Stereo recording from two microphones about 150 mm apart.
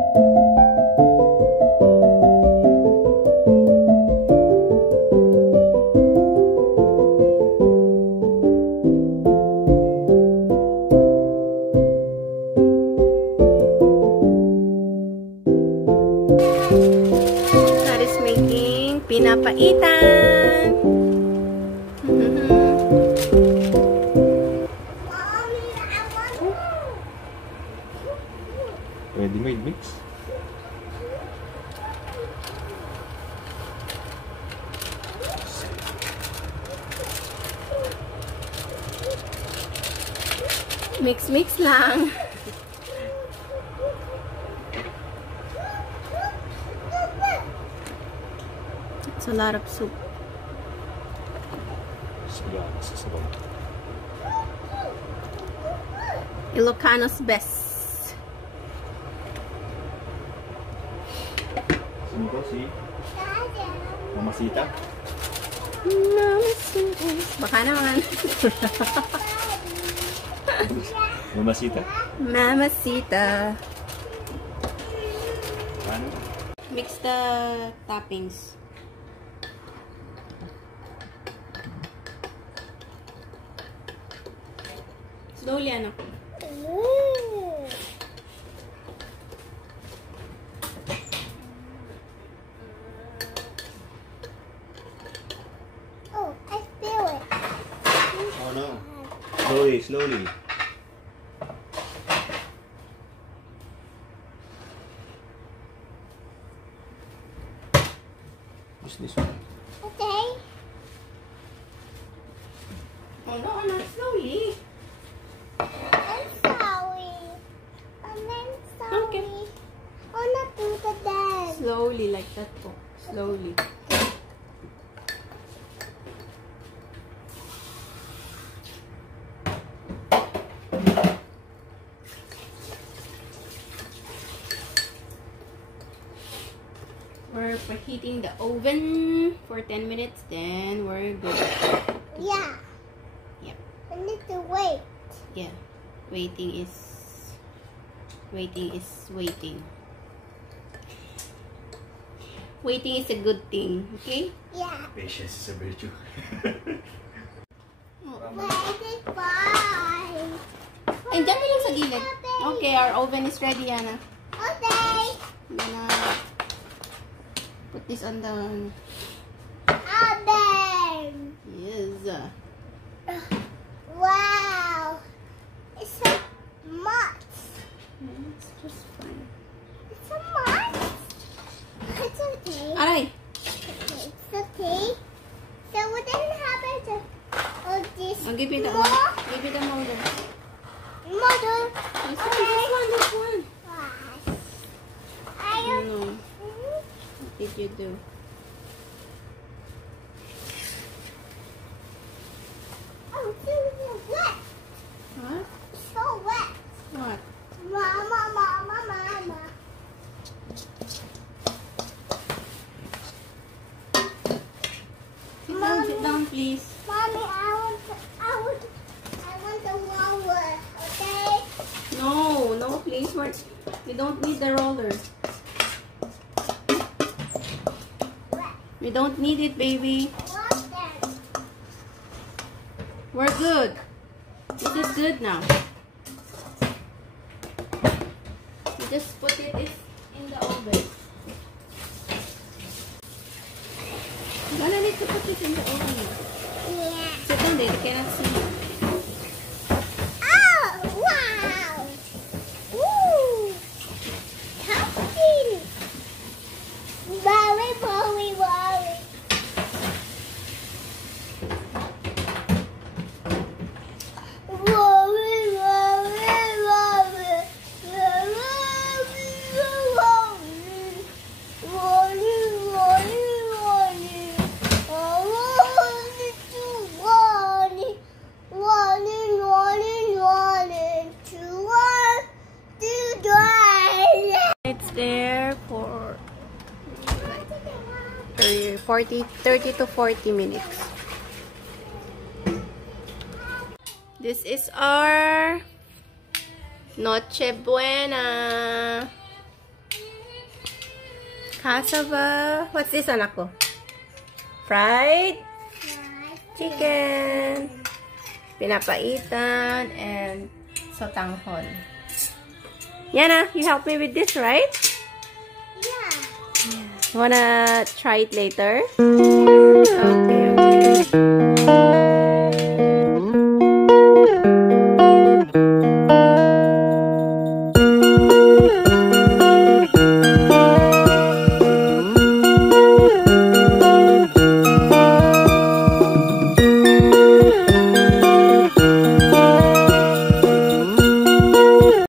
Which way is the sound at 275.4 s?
Centre (ahead or behind).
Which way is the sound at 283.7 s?
90° right.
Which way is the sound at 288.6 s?
20° left (ahead or behind).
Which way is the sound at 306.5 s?
15° right (ahead or behind).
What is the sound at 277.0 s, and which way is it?
Child singing, centre (ahead or behind).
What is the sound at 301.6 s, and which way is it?
A woman's voice, 10° right (ahead or behind).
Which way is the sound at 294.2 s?
5° right (ahead or behind).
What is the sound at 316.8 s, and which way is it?
Speech, 20° right (ahead or behind).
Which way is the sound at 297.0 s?
5° right (ahead or behind).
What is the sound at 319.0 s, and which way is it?
Speech, centre (ahead or behind).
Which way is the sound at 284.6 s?
10° left (ahead or behind).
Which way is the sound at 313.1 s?
10° right (ahead or behind).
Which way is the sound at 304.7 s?
20° right (ahead or behind).